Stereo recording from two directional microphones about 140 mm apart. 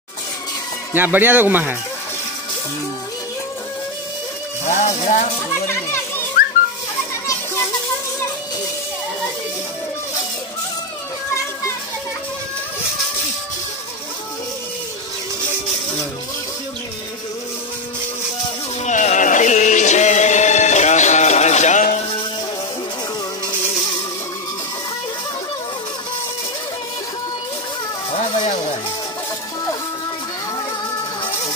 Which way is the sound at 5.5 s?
20° left (ahead or behind).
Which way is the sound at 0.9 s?
15° right (ahead or behind).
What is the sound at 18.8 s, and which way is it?
Music, 60° left (ahead or behind).